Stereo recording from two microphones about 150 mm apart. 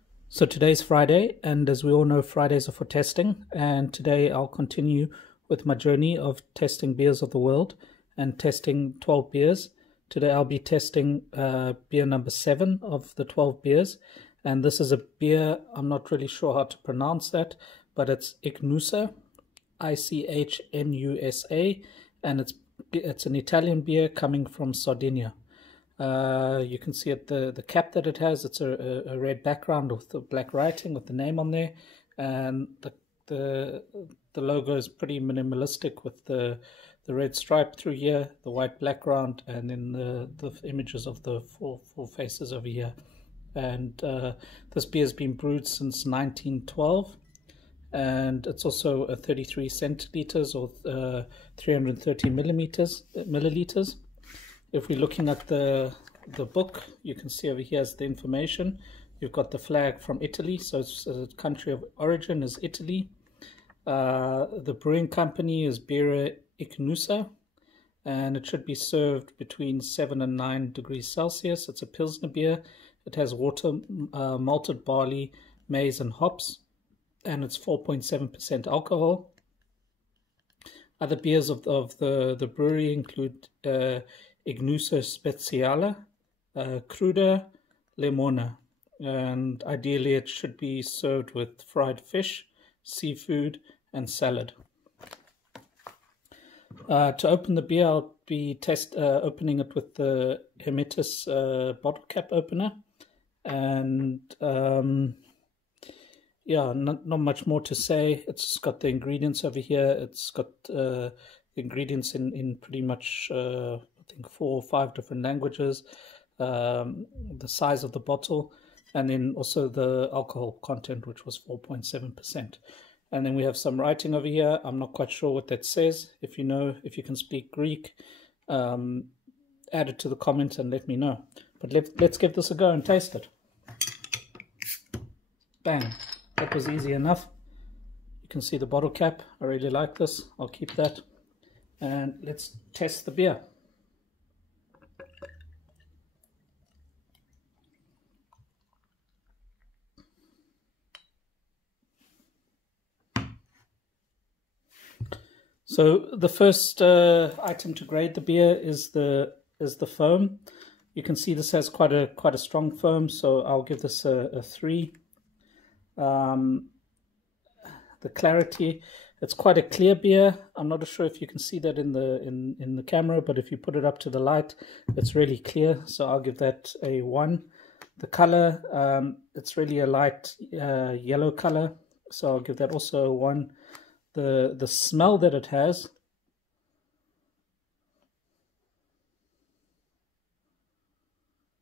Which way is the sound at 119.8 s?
40° left (ahead or behind).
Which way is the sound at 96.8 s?
50° left (ahead or behind).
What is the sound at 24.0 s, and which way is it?
Speech, 35° left (ahead or behind).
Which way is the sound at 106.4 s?
40° left (ahead or behind).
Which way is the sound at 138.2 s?
40° left (ahead or behind).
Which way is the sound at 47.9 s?
40° left (ahead or behind).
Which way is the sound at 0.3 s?
35° left (ahead or behind).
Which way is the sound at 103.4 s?
45° left (ahead or behind).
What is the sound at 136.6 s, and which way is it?
Speech, 45° left (ahead or behind).